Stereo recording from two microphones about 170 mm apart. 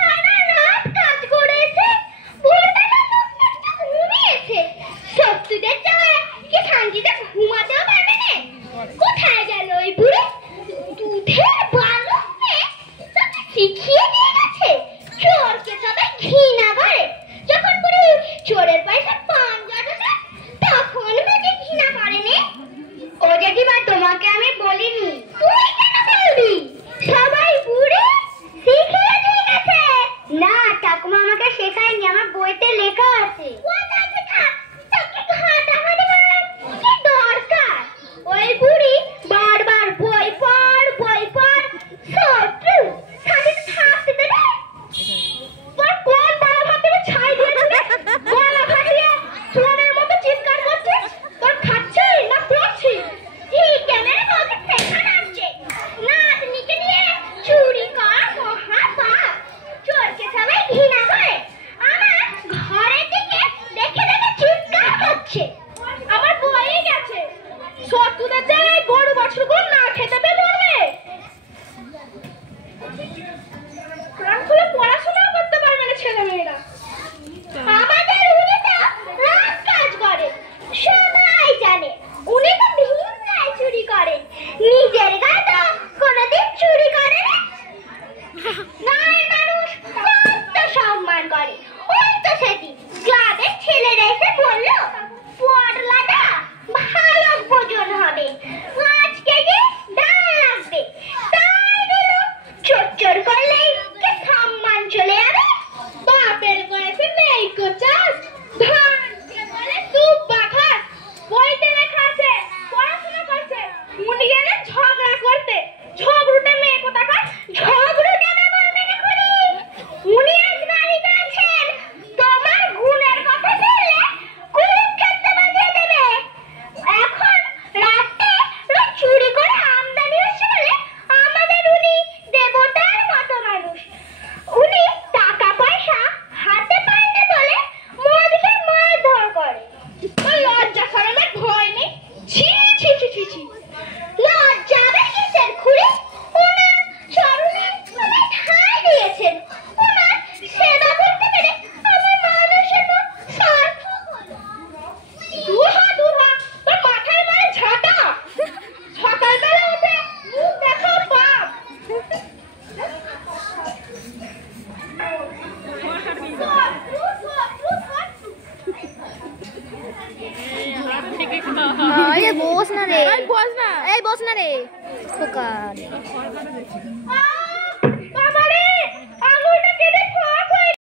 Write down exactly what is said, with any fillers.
সারা রাত কাজ করেছে, ভোরবেলা মুখ একটু ঘুমিয়েছে। শত্রুদের চায় কি শান্তিতে ঘুমাতেও পারবে না। কোথায় গেল ওই বুড়ো? দুধের বালক মেয়ে তাকে শিখিয়ে দিয়ে গেছে। চোরকে সবাই ঘৃণা করে, যখন বুড়ি চোরের পয়সা পান জড়াতে তখন মেয়েকে ঘৃণা করেনি। ও জেঠিমা, তোমাকে আমি বলিনি। তুই কেন বলবি? সবাই বুড়ি শিখিয়ে দিয়ে গেছে। না, ঠাকুমা আমাকে শেখায়নি, আমার বইতে লেখা আছে। ওই বুড়ি বারবার বই পড় বই পড়, শত্রু সাথে থাকতে দেবে। তোর কোন বাবা ভাতে ছাই দিয়ে দেবে, গলা ফাটিয়ে চোরের মতো চিৎকার করছিস। তোর খাচ্ছে না পড়ছি? এই ক্যামেরা বলতে শেখান আসছে। নাতনিকে নিয়ে চুরি করা মহা পাপ। চোরকে সবাই ঘৃণা করে। আমার ঘরের দিকে দেখে দেখে চিৎকার করছে। আমার বই গেছে। শত্রুদের যে গরু বাছুর গুলো না খেতে পেলে কোরআন খুলে পড়াশোনা করতে পারবে না ছেলে মেয়েরা। আমাদের উনি তো রাত কাজ করে, সবাই জানে। উনি তো ভিন্নায় চুরি করে, নিজের গায়ে তো কোনোদিন চুরি করে না। গায়ের মানুষ কত সম্মান করে। ওই তো সেদিন ক্লাবের ছেলেরা এসে বললো পটলাটা ভালো ভোজন হবে, পাঁচ কেজি ডাল লাগবে। তাই দিল। চোর চোর করলেই কি সম্মান চলে যাবে? বাপের বয়সে নেই কোচাস, ধান বলে সুব্বা খাস। বইতে লেখা আছে পড়াশোনা করছে, উনি গেলে ঝগড়া করতে। ঝগড়ুটে মেয়ে কোথাকার, ঝগড়ুটে না বলবে না খুলি। উনি আজ বাড়িতে আছেন, তোমার গুণের কথা শুনলে কুরুক্ষেত্র বাজিয়ে দেবে। এখন রাতে চুরি করে আমদানি হচ্ছে বলে আমাদের উনি দেবতার মতো মানুষ। উনি টাকা পয়সা হাতে পায়নি বলে মদকে মারধর করে। লজ্জা শরমের ভয় নেই? ছি ছি ছি ছি ছি। লজ্জা আবার কিসের খুঁড়ি? ওনার চরণে সবাই ঠাঁই দিয়েছেন। ওনার সেবা করতে পেরে আমার মানুষের সার্থক হলো। দুহা দুহা, তোর মাথায় মারে ঝাঁটা। সকালবেলা উঠে মুখ দেখা পাপ। এই বস না রে, এই বস না, এই বস না রে খোকা। বাবা রে, আঙুলটা কেটে ফাঁক হয়ে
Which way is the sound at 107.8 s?
35° left (ahead or behind).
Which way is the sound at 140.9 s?
25° left (ahead or behind).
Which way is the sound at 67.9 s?
40° left (ahead or behind).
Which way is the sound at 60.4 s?
40° left (ahead or behind).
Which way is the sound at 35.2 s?
45° left (ahead or behind).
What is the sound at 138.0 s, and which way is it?
Children playing, 35° left (ahead or behind).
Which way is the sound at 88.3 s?
10° left (ahead or behind).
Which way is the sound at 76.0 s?
50° left (ahead or behind).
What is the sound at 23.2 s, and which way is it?
A child's voice, 45° left (ahead or behind).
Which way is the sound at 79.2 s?
40° left (ahead or behind).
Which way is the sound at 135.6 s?
40° left (ahead or behind).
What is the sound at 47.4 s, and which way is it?
Snicker, 40° right (ahead or behind).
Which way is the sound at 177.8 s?
45° left (ahead or behind).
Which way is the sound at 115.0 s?
45° left (ahead or behind).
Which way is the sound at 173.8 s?
20° left (ahead or behind).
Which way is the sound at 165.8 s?
90° right.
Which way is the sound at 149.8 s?
35° left (ahead or behind).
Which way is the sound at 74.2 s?
45° left (ahead or behind).